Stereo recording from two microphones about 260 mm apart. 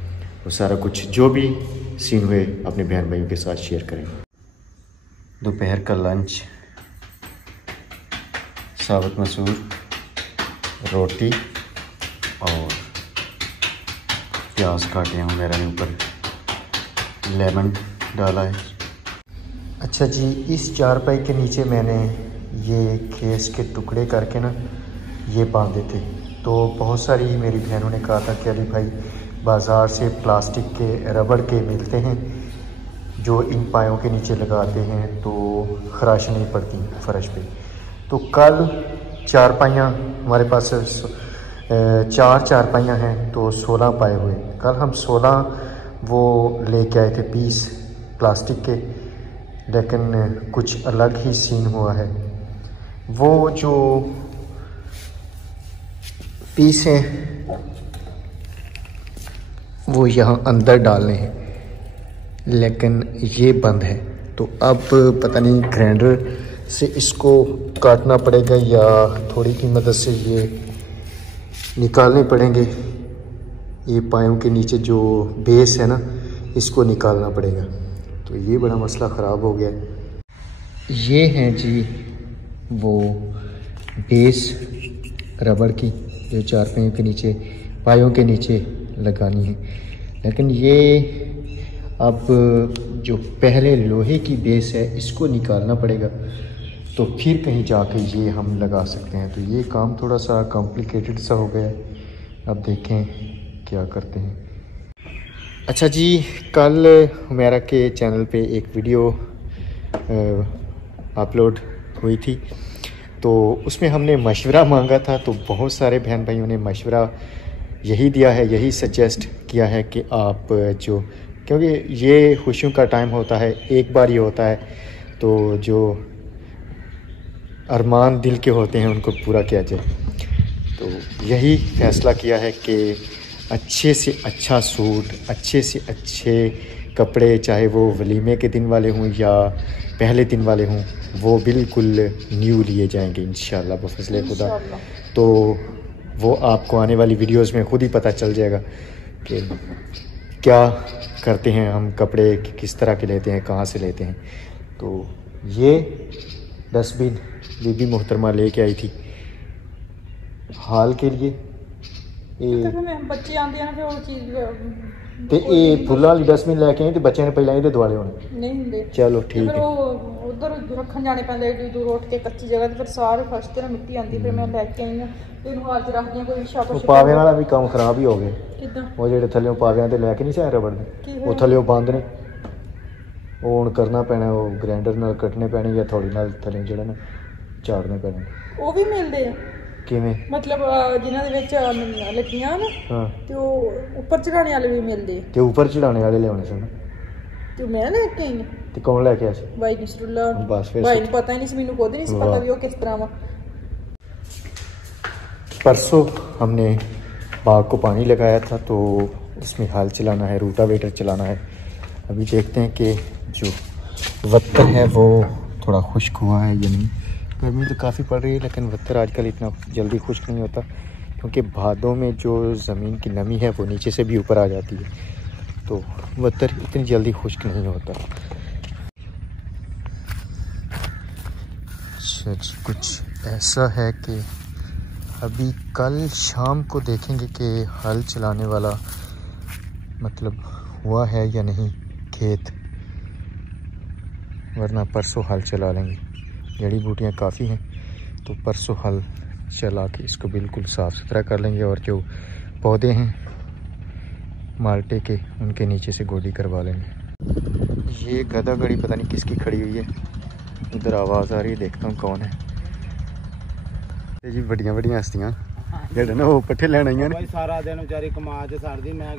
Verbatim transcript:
वो सारा कुछ जो भी सीन हुए अपने बहन भाइयों के साथ शेयर करें। दोपहर का लंच, साबुत मसूर, रोटी और प्याज काटे हैं वगैरह ने, ऊपर लेमन डाला है। अच्छा जी, इस चारपाई के नीचे मैंने ये खेस के टुकड़े करके ना ये बांधे थे। तो बहुत सारी मेरी बहनों ने कहा था कि अली भाई बाज़ार से प्लास्टिक के रबड़ के मिलते हैं जो इन पायों के नीचे लगाते हैं तो खराश नहीं पड़ती फ़र्श पे। तो कल चारपाइयाँ हमारे पास चार चारपाइयाँ हैं तो सोलह पाए हुए। कल हम सोलह वो लेके आए थे पीस प्लास्टिक के, लेकिन कुछ अलग ही सीन हुआ है। वो जो पीस हैं वो यहाँ अंदर डालने हैं, लेकिन ये बंद है। तो अब पता नहीं ग्राइंडर से इसको काटना पड़ेगा या थोड़ी की मदद से ये निकालने पड़ेंगे। ये पायों के नीचे जो बेस है ना, इसको निकालना पड़ेगा। तो ये बड़ा मसला ख़राब हो गया है। ये हैं जी वो बेस रबड़ की जो चारपाइयों के नीचे पायों के नीचे लगानी है, लेकिन ये अब जो पहले लोहे की बेस है इसको निकालना पड़ेगा, तो फिर कहीं जाके ये हम लगा सकते हैं। तो ये काम थोड़ा सा कॉम्प्लिकेटेड सा हो गया है, अब देखें क्या करते हैं। अच्छा जी, कल हुमैरा के चैनल पे एक वीडियो अपलोड हुई थी, तो उसमें हमने मशवरा मांगा था। तो बहुत सारे बहन भाइयों ने मशवरा यही दिया है, यही सजेस्ट किया है कि आप जो, क्योंकि ये खुशियों का टाइम होता है, एक बार ही होता है, तो जो अरमान दिल के होते हैं उनको पूरा किया जाए। तो यही फ़ैसला किया है कि अच्छे से अच्छा सूट, अच्छे से अच्छे कपड़े, चाहे वो वलीमे के दिन वाले हों या पहले दिन वाले हों, वो बिल्कुल न्यू लिए जाएंगे इंशाल्लाह बफ़ज़्ल खुदा। तो वो आपको आने वाली वीडियोस में ख़ुद ही पता चल जाएगा कि क्या करते हैं हम, कपड़े किस तरह के लेते हैं, कहाँ से लेते हैं। तो ये डस्टबिन बीबी मोहतरमा लेके आई थी हाल के लिए, बच्चे आते हैं ना, वो चीज़ ਤੇ ਇਹ ਫੁੱਲਾਂ ਵਾਲੀ ਡਸਟਬਿਨ ਲੈ ਕੇ ਆਏ ਤੇ ਬੱਚਿਆਂ ਨੇ ਪਹਿਲਾਂ ਇਹਦੇ ਦੁਆਲੇ ਹੋਣੇ ਨਹੀਂ ਹੁੰਦੇ। ਚਲੋ ਠੀਕ ਹੈ, ਉਹ ਉਧਰ ਰੱਖਣ ਜਾਣੇ ਪੈਂਦੇ ਦੂਰ ਉੱਠ ਕੇ ਕੱਚੀ ਜਗ੍ਹਾ ਤੇ, ਫਿਰ ਸਾਰੇ ਫਰਸ਼ ਤੇ ਮਿੱਟੀ ਆਂਦੀ, ਫਿਰ ਮੈਂ ਲੈ ਕੇ ਆਈ ਹਾਂ ਤੇ ਇਹਨੂੰ ਹਾਲ 'ਚ ਰੱਖਦੀਆਂ ਕੋਈ ਛਾਪਾ ਛਾਪਾ। ਪਾਵਿਆਂ ਵਾਲਾ ਵੀ ਕੰਮ ਖਰਾਬ ਹੀ ਹੋ ਗਿਆ। ਕਿੱਦਾਂ? ਉਹ ਜਿਹੜੇ ਥੱਲੇੋਂ ਪਾਵਿਆਂ ਤੇ ਲੈ ਕੇ ਨਹੀਂ ਚਾਹ ਰਬੜ ਦੇ, ਉਹ ਥੱਲੇੋਂ ਬੰਦ ਨੇ, ਉਹ ਹੁਣ ਕਰਨਾ ਪੈਣਾ, ਉਹ ਗ੍ਰਾਈਂਡਰ ਨਾਲ ਕੱਟਣੇ ਪੈਣੇ ਜਾਂ ਥੋੜੀ ਨਾਲ ਥੱਲੇ ਜਿਹੜਾ ਨਾ ਝਾੜਨੇ ਪੈਣੇ। ਉਹ ਵੀ ਮਿਲਦੇ ਆ ਕਿਵੇਂ? ਮਤਲਬ ਜਿਨ੍ਹਾਂ ਦੇ ਵਿੱਚ ਲੱਗੀਆਂ ਨਾ, ਹਾਂ, ਤੇ ਉਹ ਉੱਪਰ ਚੜਾਉਣੇ ਵਾਲੇ ਵੀ ਮਿਲਦੇ ਤੇ ਉੱਪਰ ਚੜਾਉਣੇ ਵਾਲੇ ਲਿਆਉਣੇ ਸਨ ਤੇ ਮੈਂ ਲੈ ਕੇ ਆਈ। ਤੇ ਕੌਣ ਲੈ ਕੇ ਆਇਆ ਸੀ? ਬਾਈ ਨਸਰੁੱਲਾ। ਬਸ ਫਿਰ ਬਾਈ ਨੂੰ ਪਤਾ ਹੀ ਨਹੀਂ ਸੀ, ਮੈਨੂੰ ਖੁਦ ਨਹੀਂ ਸੀ ਪਤਾ ਵੀ ਉਹ ਕਿਸ ਤਰ੍ਹਾਂ ਵਾ। परसों हमने बाग को पानी लगाया था, तो उसमें हाल चलाना है, रूटावेटर चलाना है। अभी देखते हैं कि जो वत्तर है वो थोड़ा खुश्क हुआ है या नहीं। गर्मी तो काफ़ी पड़ रही है, लेकिन वत्तर आजकल इतना जल्दी खुश्क नहीं होता, क्योंकि भादों में जो ज़मीन की नमी है वो नीचे से भी ऊपर आ जाती है, तो वत्तर इतनी जल्दी खुश्क नहीं होता। अच्छा जी, कुछ ऐसा है कि अभी कल शाम को देखेंगे कि हल चलाने वाला मतलब हुआ है या नहीं खेत, वरना परसों हल चला लेंगे। जड़ी बूटियाँ काफ़ी हैं, तो परसों हल चला के इसको बिल्कुल साफ़ सुथरा कर लेंगे, और जो पौधे हैं माल्टे के उनके नीचे से गोडी करवा लेंगे। ये गधा गाड़ी पता नहीं किसकी खड़ी हुई है, उधर आवाज़ आ रही है, देखता हूँ कौन है। जी बड़िया बड़िया हस्तियां जेडे ना वो पट्ठे लैन आईयां ने, सारा दिन बेचारी कमा च सरदी। मैं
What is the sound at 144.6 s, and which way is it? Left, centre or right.
Speech, centre.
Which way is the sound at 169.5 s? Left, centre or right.
Centre.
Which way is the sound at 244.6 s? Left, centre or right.
Centre.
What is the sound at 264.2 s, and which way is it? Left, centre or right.
Speech, centre.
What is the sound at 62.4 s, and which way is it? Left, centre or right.
A man's voice, centre.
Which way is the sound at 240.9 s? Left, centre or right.
Centre.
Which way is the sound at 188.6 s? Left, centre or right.
Centre.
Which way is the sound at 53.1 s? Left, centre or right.
Centre.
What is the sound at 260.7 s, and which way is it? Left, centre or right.
Speech, centre.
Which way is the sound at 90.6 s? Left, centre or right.
Centre.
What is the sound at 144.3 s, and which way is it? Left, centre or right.
Speech, centre.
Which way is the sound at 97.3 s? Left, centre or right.
Right.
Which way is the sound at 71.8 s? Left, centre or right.
Centre.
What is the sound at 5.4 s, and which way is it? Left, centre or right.
Speech, centre.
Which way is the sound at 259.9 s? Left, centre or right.
Left.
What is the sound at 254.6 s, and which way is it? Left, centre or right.
Speech, centre.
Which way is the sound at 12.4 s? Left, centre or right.
Centre.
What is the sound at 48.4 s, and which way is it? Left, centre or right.
A man's voice, centre.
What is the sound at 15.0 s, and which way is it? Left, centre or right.
Speech, centre.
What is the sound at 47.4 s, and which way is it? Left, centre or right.
A man's voice, centre.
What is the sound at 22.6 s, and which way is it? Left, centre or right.
A man's voice, centre.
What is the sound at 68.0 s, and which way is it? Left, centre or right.
A man's voice, centre.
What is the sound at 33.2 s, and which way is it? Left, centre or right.
A man's voice, centre.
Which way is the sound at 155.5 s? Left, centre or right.
Centre.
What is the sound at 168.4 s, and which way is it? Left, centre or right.
A woman's voice, centre.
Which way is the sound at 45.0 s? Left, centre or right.
Centre.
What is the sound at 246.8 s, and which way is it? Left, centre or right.
Speech, centre.